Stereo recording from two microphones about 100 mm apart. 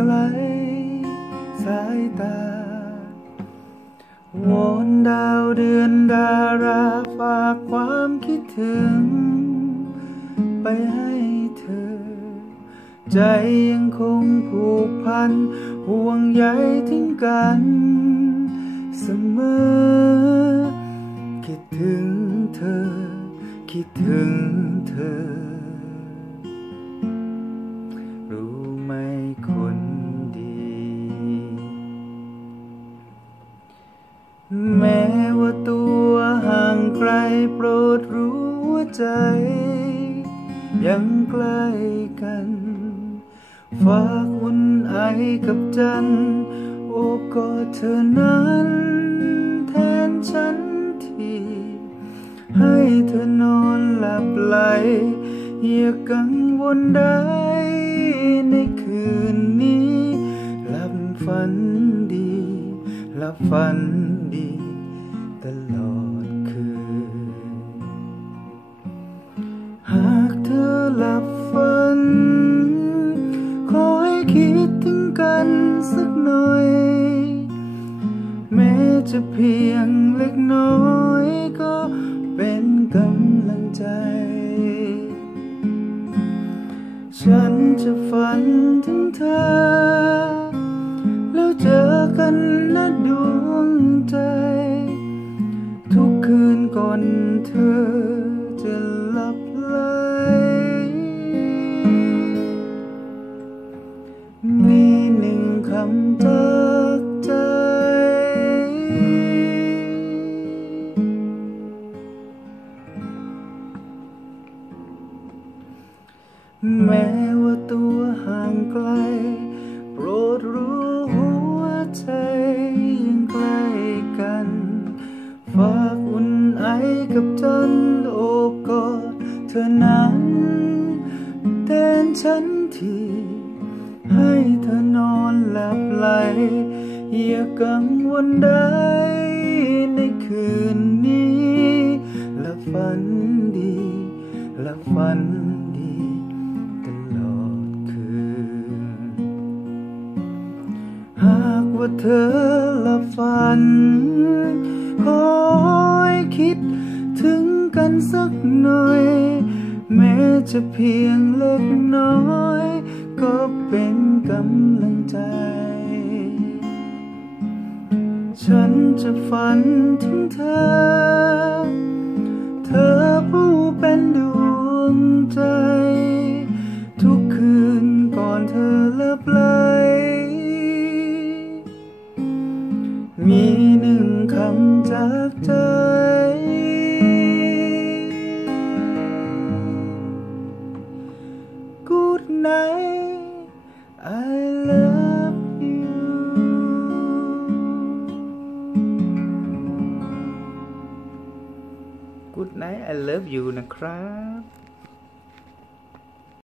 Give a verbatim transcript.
สายตาวอนดาวเดือนดาราฝากความคิดถึงไปให้เธอใจยังคงผูกพันห่วงใยถึงกันเสมอคิดถึงเธอคิดถึงเธอรู้ไหมคนดีแม้ว่าตัวห่างไกลโปรดรู้ว่าใจยังใกล้กันฝากอุ่นไอกับจันทร์โอ้กอดเธอนั้นแทนฉันทีให้เธอนอนหลับไหลอย่ากังวลได้ในคืนนี้หลับฝันดีหลับฝันดีตลอดคืนหากเธอหลับฝันขอให้คิดถึงกันสักหน่อยแม้จะเพียงเล็กน้อยก็เป็นกำลังใจฉันจะฝันถึงเธอแล้วเจอกันนะดวงใจทุกคืนก่อนเธอจะหลับไหลมีหนึ่งคำจากใจแม้ว่าตัวห่างไกลโปรดรู้หัวใจยังใกล้กันฝากอุ่นไอกับจันทร์โอบกอดเธอนั้นแทนฉันทีให้เธอนอนหลับไหลอย่ากังวลได้ในคืนนี้หลับฝันดีหลับฝันดีตลอดคืนหากว่าเธอหลับฝันขอให้คิดถึงกันสักหน่อยแม้จะเพียงเล็กน้อยก็เป็นกำลังใจฉันจะฝันถึงเธอเธอผู้เป็นดวงใจทุกคืนก่อนเธอหลับไหลมีหนึ่งคำจากใจGood night I love you กู๊ดไนท์ I love you นะครับ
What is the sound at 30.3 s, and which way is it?
Music, 15° left (ahead or behind).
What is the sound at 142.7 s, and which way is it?
Music, 30° left (ahead or behind).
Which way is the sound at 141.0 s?
15° left (ahead or behind).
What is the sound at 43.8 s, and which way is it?
Music, 25° left (ahead or behind).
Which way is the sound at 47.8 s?
20° left (ahead or behind).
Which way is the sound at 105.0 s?
25° left (ahead or behind).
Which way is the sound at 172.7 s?
25° left (ahead or behind).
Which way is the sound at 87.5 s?
10° right (ahead or behind).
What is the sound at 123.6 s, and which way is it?
Music, 15° left (ahead or behind).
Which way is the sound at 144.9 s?
25° left (ahead or behind).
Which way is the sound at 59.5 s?
15° left (ahead or behind).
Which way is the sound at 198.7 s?
10° right (ahead or behind).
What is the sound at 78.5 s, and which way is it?
Music, 15° left (ahead or behind).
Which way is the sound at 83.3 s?
30° left (ahead or behind).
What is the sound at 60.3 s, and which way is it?
Music, 20° left (ahead or behind).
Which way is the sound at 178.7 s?
30° left (ahead or behind).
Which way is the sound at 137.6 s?
20° left (ahead or behind).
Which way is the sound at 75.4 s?
5° left (ahead or behind).